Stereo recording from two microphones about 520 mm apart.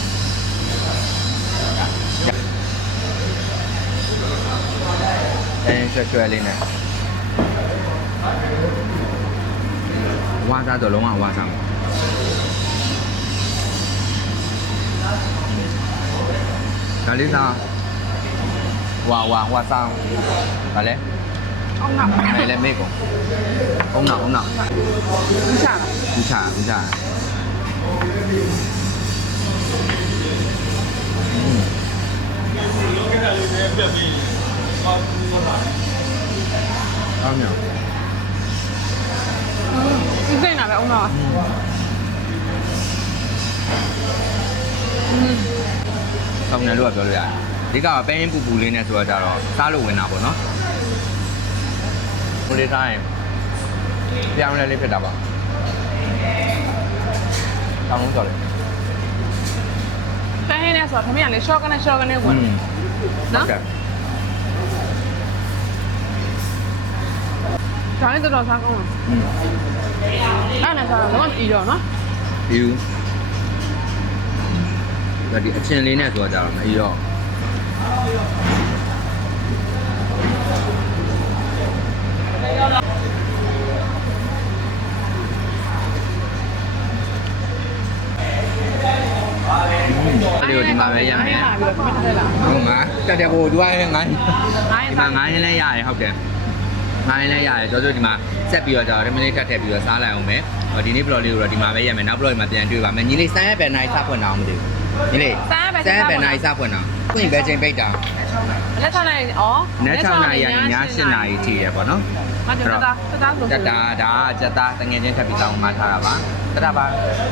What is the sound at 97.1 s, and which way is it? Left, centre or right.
Speech, left.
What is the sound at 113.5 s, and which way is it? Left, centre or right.
Speech, centre.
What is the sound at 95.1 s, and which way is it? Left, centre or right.
Speech, left.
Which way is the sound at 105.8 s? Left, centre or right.
Centre.